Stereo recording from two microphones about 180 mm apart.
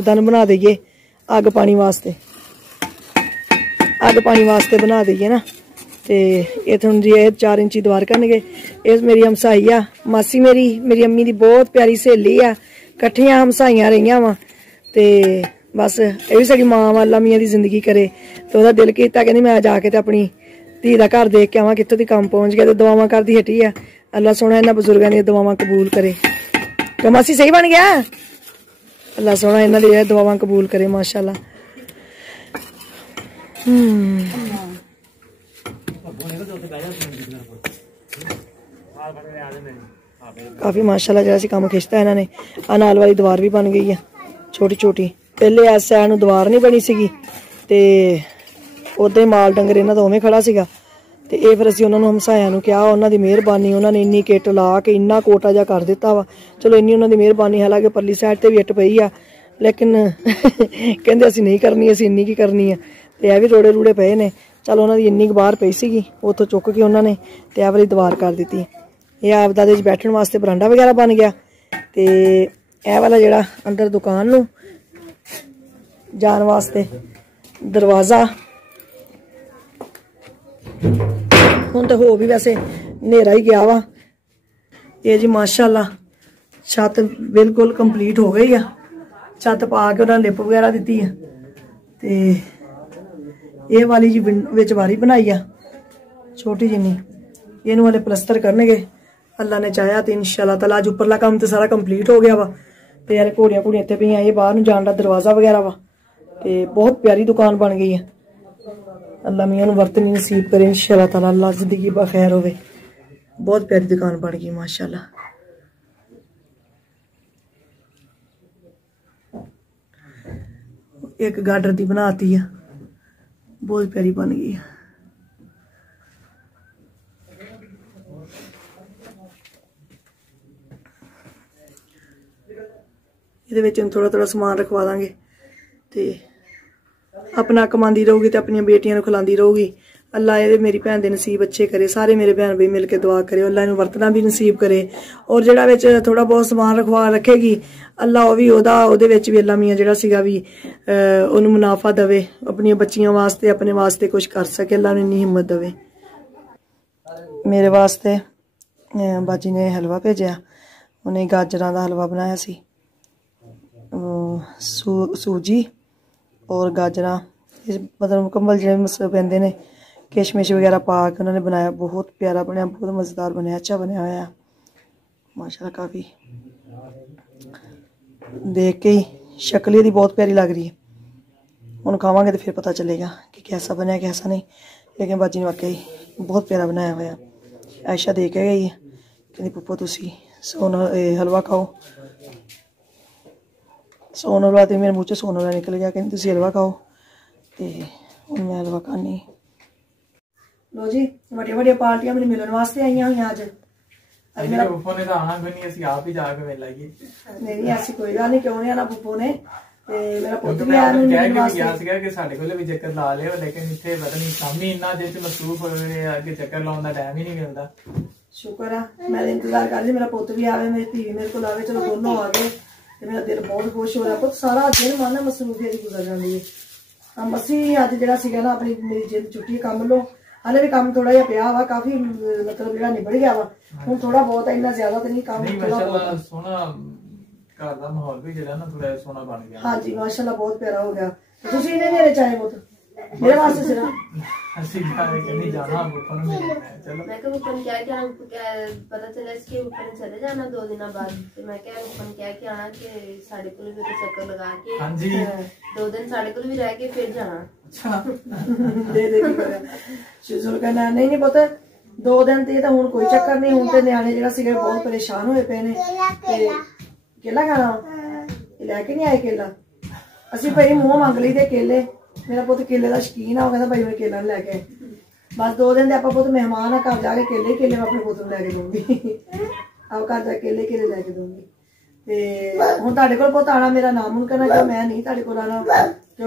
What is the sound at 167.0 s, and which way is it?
Speech, centre (ahead or behind).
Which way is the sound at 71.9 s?
Centre (ahead or behind).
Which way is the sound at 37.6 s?
20° left (ahead or behind).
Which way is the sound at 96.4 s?
Centre (ahead or behind).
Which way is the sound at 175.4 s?
Centre (ahead or behind).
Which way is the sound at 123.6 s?
10° left (ahead or behind).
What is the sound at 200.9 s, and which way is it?
Speech, 5° right (ahead or behind).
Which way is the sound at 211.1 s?
15° left (ahead or behind).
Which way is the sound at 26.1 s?
45° left (ahead or behind).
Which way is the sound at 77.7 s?
Centre (ahead or behind).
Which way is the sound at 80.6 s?
20° right (ahead or behind).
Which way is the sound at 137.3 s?
5° right (ahead or behind).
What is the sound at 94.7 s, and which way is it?
Speech, centre (ahead or behind).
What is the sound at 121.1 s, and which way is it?
Speech, centre (ahead or behind).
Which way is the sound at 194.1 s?
Centre (ahead or behind).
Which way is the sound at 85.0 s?
5° left (ahead or behind).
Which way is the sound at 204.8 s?
15° left (ahead or behind).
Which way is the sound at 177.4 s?
Centre (ahead or behind).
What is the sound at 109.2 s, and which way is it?
Speech, 5° right (ahead or behind).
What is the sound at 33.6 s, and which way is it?
Speech, 10° right (ahead or behind).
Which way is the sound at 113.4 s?
Centre (ahead or behind).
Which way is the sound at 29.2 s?
Centre (ahead or behind).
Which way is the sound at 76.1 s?
15° right (ahead or behind).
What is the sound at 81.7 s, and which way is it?
Speech, 25° right (ahead or behind).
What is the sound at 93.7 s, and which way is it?
Speech, 15° left (ahead or behind).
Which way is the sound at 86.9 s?
5° left (ahead or behind).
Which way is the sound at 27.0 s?
Centre (ahead or behind).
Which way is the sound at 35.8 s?
25° left (ahead or behind).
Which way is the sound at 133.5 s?
Centre (ahead or behind).